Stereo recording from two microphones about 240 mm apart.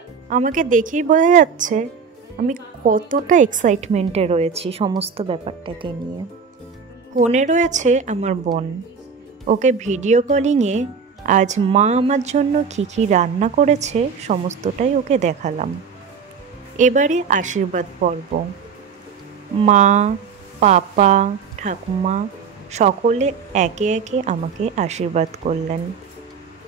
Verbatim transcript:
আমাকে দেখেই বোঝা যাচ্ছে আমি কতটা এক্সাইটমেন্টে রয়েছি সমস্ত ব্যাপারটাকে নিয়ে। ফোনে রয়েছে আমার বোন, ওকে ভিডিও কলিংয়ে আজ মা আমার জন্য কী কী রান্না করেছে সমস্তটাই ওকে দেখালাম। এবারে আশীর্বাদ পর্ব। মা, পাপা, ঠাকুমা সকলে একে একে আমাকে আশীর্বাদ করলেন।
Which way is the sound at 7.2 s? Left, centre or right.
Right.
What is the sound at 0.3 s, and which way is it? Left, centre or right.
A woman's voice, right.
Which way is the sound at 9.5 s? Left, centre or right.
Right.